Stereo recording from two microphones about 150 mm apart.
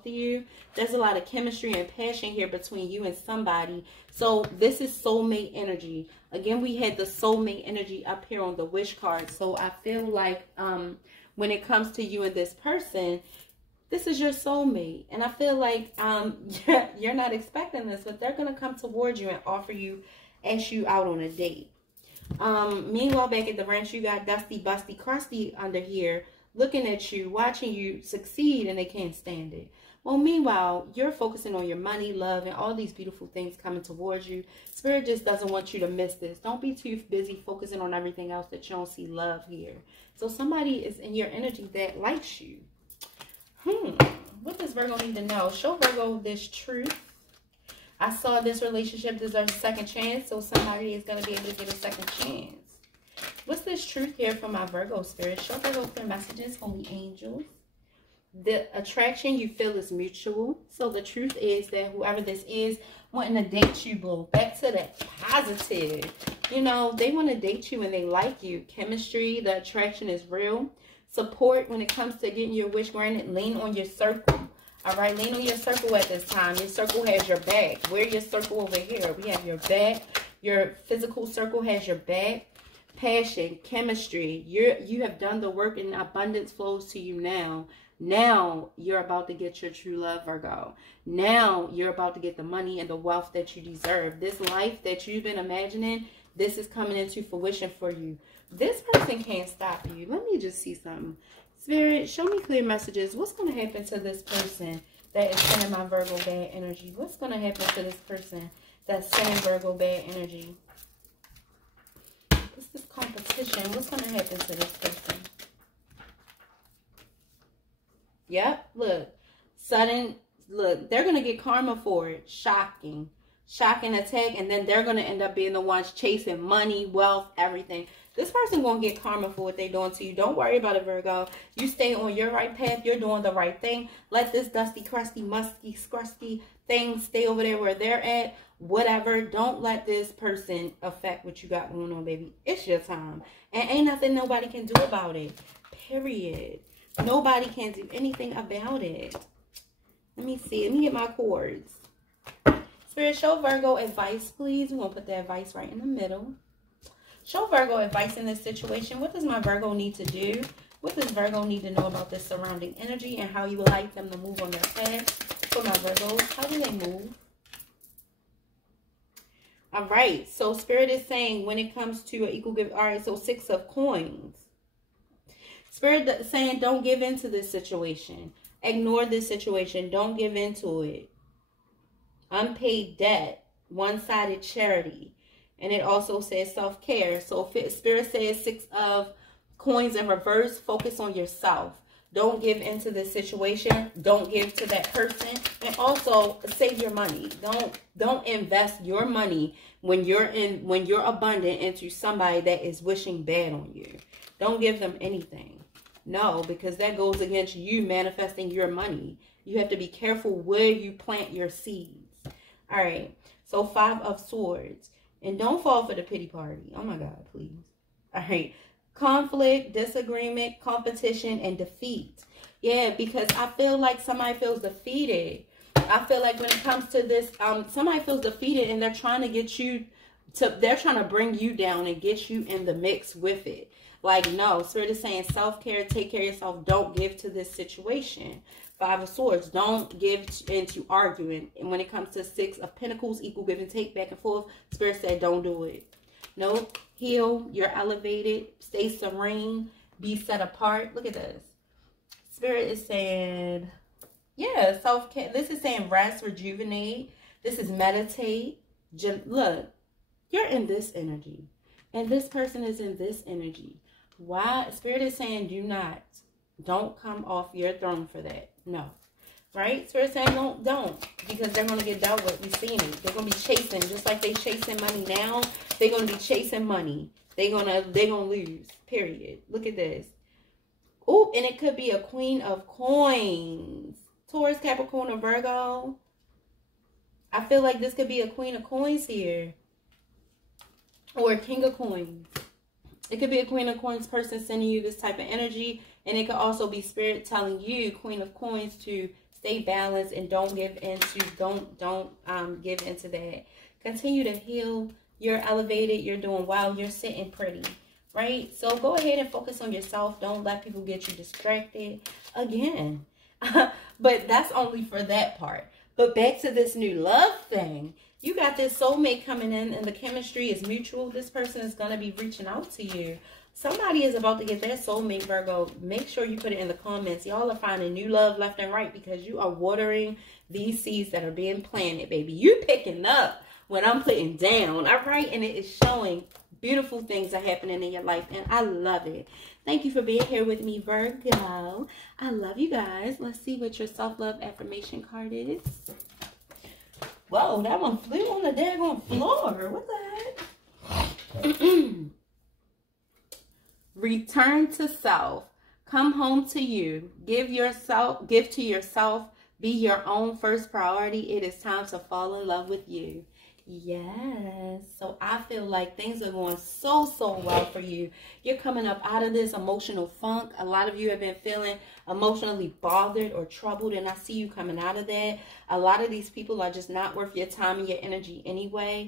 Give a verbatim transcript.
you. There's a lot of chemistry and passion here between you and somebody. So this is soulmate energy. Again, we had the soulmate energy up here on the wish card. So I feel like um, when it comes to you and this person, this is your soulmate. And I feel like um, you're not expecting this, but they're going to come towards you and offer you, ask you out on a date. Um, meanwhile, back at the ranch, you got Dusty, Busty, Crusty under here, looking at you, watching you succeed, and they can't stand it. Well, meanwhile, you're focusing on your money, love, and all these beautiful things coming towards you. Spirit just doesn't want you to miss this. Don't be too busy focusing on everything else that you don't see love here. So somebody is in your energy that likes you. Hmm. What does Virgo need to know? Show Virgo this truth. I saw this relationship deserves a second chance, so somebody is going to be able to get a second chance. What's this truth here for my Virgo spirit? Show Virgo clear messages, holy angels. The attraction you feel is mutual. So the truth is that whoever this is wanting to date you, boo. Back to that positive. You know, they want to date you and they like you. Chemistry, the attraction is real. Support when it comes to getting your wish granted. Lean on your circle. All right, lean on your circle at this time. Your circle has your back. Where your circle over here? We have your back. Your physical circle has your back. Passion, chemistry. You're, you have done the work and abundance flows to you now. Now you're about to get your true love, Virgo. Now you're about to get the money and the wealth that you deserve. This life that you've been imagining, this is coming into fruition for you. This person can't stop you. Let me just see something. Spirit, show me clear messages. What's going to happen to this person that is sending my Virgo bad energy? What's going to happen to this person that's sending Virgo bad energy? What's this competition? What's going to happen to this person? Yep, look. Sudden, look, they're going to get karma for it. Shocking. Shocking attack, and then they're going to end up being the ones chasing money, wealth, everything. This person going to get karma for what they're doing to you. Don't worry about it, Virgo. You stay on your right path. You're doing the right thing. Let this dusty, crusty, musky, scrusty thing stay over there where they're at. Whatever. Don't let this person affect what you got going on, baby. It's your time. And ain't nothing nobody can do about it. Period. Nobody can do anything about it. Let me see. Let me get my cords. Spirit, show Virgo advice, please. We're going to put the advice right in the middle. Show Virgo advice in this situation. What does my Virgo need to do? What does Virgo need to know about this surrounding energy and how you would like them to move on their path? For my Virgos, how do they move? All right. So Spirit is saying when it comes to an equal give. All right. So six of coins. Spirit is saying don't give into this situation. Ignore this situation. Don't give into it. Unpaid debt. One-sided charity. And it also says self-care. So Spirit says six of coins in reverse. Focus on yourself. Don't give into this situation. Don't give to that person. And also save your money. Don't don't invest your money when you're in when you're abundant into somebody that is wishing bad on you. Don't give them anything. No, because that goes against you manifesting your money. You have to be careful where you plant your seeds. All right. So Five of Swords. And don't fall for the pity party. Oh my God, please. All right. Conflict, disagreement, competition, and defeat. Yeah, because I feel like somebody feels defeated. I feel like when it comes to this, um, somebody feels defeated and they're trying to get you to, they're trying to bring you down and get you in the mix with it. Like, no, Spirit is saying self-care, take care of yourself. Don't give to this situation. Five of Swords, don't give into arguing. And when it comes to Six of Pentacles, equal give and take, back and forth, Spirit said don't do it. Nope. Heal. You're elevated. Stay serene. Be set apart. Look at this. Spirit is saying, yeah, self-care. This is saying rest, rejuvenate. This is meditate. Just, look, you're in this energy. And this person is in this energy. Why? Spirit is saying do not. Don't come off your throne for that. No. Right? Spirit saying don't, don't. Because they're going to get dealt with. We've seen it. They're going to be chasing. Just like they chasing money now. They're going to be chasing money. They're going to they're gonna lose. Period. Look at this. Oh, and it could be a Queen of Coins. Taurus, Capricorn, or Virgo. I feel like this could be a Queen of Coins here. Or a King of Coins. It could be a Queen of Coins person sending you this type of energy. And it could also be Spirit telling you, Queen of Coins, to stay balanced and don't give into, don't, don't um, give into that. Continue to heal. You're elevated. You're doing well. You're sitting pretty. Right? So go ahead and focus on yourself. Don't let people get you distracted. Again. But that's only for that part. But back to this new love thing. You got this soulmate coming in and the chemistry is mutual. This person is going to be reaching out to you. Somebody is about to get their soulmate, Virgo. Make sure you put it in the comments. Y'all are finding new love left and right because you are watering these seeds that are being planted, baby. You picking up when I'm putting down, all right? And it is showing beautiful things are happening in your life, and I love it. Thank you for being here with me, Virgo. I love you guys. Let's see what your self-love affirmation card is. Whoa, that one flew on the daggone floor. What the heck? Return to self. Come home to you. Give yourself, give to yourself. Be your own first priority. It is time to fall in love with you. Yes. So I feel like things are going so, so well for you. You're coming up out of this emotional funk. A lot of you have been feeling emotionally bothered or troubled, and I see you coming out of that. A lot of these people are just not worth your time and your energy anyway.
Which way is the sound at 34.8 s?
35° right (ahead or behind).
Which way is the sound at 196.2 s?
25° right (ahead or behind).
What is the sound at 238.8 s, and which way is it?
Speech, 45° right (ahead or behind).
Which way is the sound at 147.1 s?
50° right (ahead or behind).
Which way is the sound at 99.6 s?
50° right (ahead or behind).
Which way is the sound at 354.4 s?
30° right (ahead or behind).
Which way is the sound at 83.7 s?
50° right (ahead or behind).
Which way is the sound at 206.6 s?
40° right (ahead or behind).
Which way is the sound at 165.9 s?
20° right (ahead or behind).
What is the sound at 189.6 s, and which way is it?
Speech, 35° right (ahead or behind).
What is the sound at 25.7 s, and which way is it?
Speech, 50° right (ahead or behind).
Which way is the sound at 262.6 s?
35° right (ahead or behind).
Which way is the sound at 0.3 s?
40° right (ahead or behind).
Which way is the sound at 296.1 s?
35° right (ahead or behind).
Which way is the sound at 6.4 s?
35° right (ahead or behind).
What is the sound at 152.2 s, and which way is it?
Chopping, 15° right (ahead or behind).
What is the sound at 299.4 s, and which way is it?
Speech, 45° right (ahead or behind).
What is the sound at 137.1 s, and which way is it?
Speech, 35° right (ahead or behind).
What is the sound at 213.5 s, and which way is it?
Speech, 35° right (ahead or behind).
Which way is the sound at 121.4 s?
35° right (ahead or behind).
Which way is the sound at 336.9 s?
45° right (ahead or behind).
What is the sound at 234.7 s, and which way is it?
Speech, 40° right (ahead or behind).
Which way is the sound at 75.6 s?
30° right (ahead or behind).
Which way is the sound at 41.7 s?
50° right (ahead or behind).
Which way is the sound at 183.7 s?
40° right (ahead or behind).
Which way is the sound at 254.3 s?
30° right (ahead or behind).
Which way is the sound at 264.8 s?
35° right (ahead or behind).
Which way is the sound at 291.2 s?
35° right (ahead or behind).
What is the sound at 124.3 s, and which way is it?
Speech, 40° right (ahead or behind).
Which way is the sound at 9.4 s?
60° right (ahead or behind).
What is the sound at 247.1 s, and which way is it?
A woman's voice, 40° right (ahead or behind).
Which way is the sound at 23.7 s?
45° right (ahead or behind).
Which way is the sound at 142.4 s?
50° right (ahead or behind).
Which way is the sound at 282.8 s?
45° right (ahead or behind).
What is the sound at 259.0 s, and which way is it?
A woman's voice, 35° right (ahead or behind).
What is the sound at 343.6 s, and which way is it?
A woman's voice, 30° right (ahead or behind).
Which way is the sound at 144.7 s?
40° right (ahead or behind).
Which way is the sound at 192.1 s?
45° right (ahead or behind).